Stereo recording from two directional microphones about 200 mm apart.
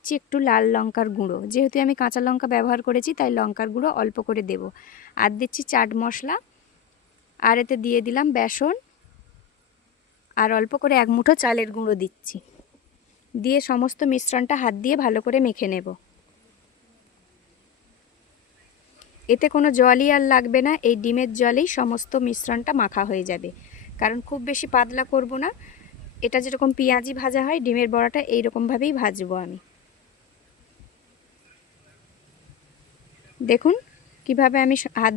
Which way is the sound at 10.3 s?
45° left (ahead or behind).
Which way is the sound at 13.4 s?
50° left (ahead or behind).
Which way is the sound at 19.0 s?
40° left (ahead or behind).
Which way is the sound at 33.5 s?
40° left (ahead or behind).